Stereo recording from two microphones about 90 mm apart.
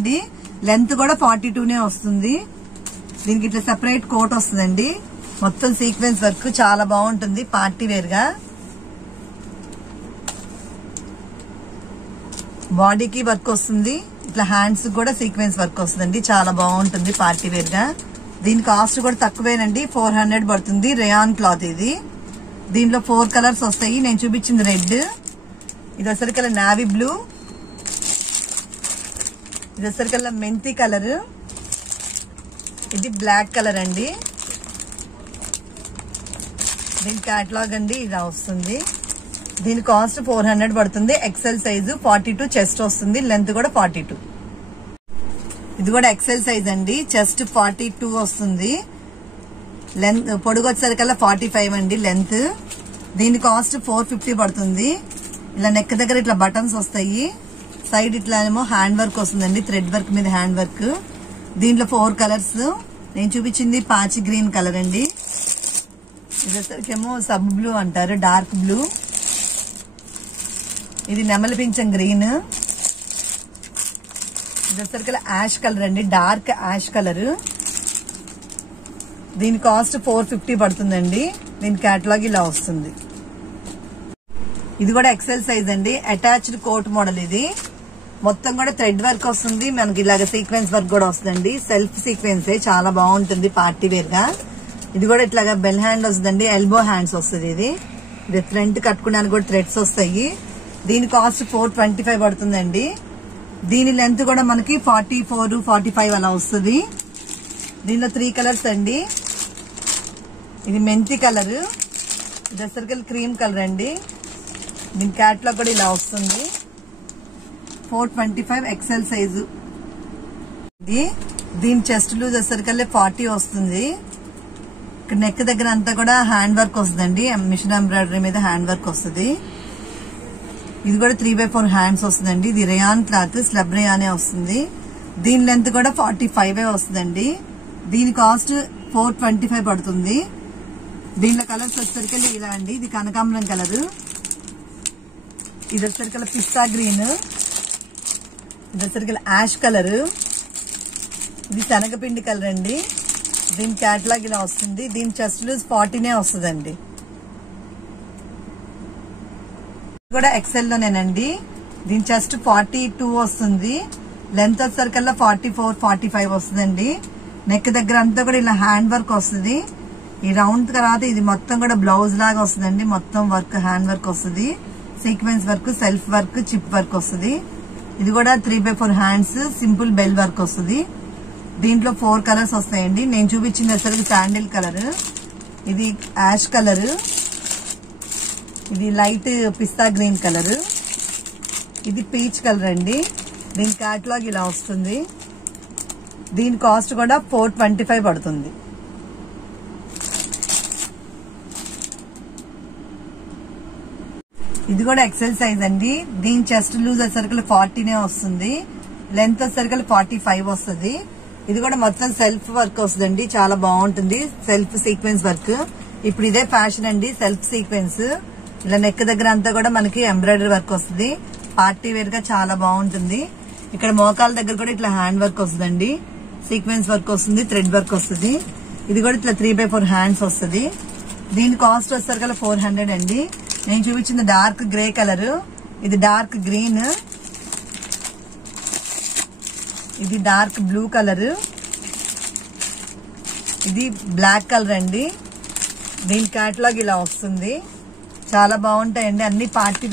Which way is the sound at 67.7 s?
25° left (ahead or behind).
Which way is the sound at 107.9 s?
25° left (ahead or behind).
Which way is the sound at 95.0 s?
25° left (ahead or behind).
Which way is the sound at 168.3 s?
35° left (ahead or behind).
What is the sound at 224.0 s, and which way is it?
Speech, 15° left (ahead or behind).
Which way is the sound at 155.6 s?
10° left (ahead or behind).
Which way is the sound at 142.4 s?
Centre (ahead or behind).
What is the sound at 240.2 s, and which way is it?
Speech, 25° left (ahead or behind).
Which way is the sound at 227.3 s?
20° left (ahead or behind).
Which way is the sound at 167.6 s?
45° left (ahead or behind).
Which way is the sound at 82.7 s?
20° left (ahead or behind).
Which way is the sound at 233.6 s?
40° left (ahead or behind).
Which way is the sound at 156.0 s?
Centre (ahead or behind).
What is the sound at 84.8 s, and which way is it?
A woman's voice, 30° left (ahead or behind).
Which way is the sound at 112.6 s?
30° left (ahead or behind).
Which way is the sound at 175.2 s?
15° left (ahead or behind).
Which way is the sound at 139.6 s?
10° left (ahead or behind).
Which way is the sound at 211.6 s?
35° left (ahead or behind).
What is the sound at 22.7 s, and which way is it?
Speech, 5° left (ahead or behind).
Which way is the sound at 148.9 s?
20° left (ahead or behind).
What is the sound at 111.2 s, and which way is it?
Speech, 60° left (ahead or behind).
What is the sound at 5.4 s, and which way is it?
A woman's voice, 20° left (ahead or behind).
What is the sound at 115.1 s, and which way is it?
Speech, 30° left (ahead or behind).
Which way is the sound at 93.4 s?
45° left (ahead or behind).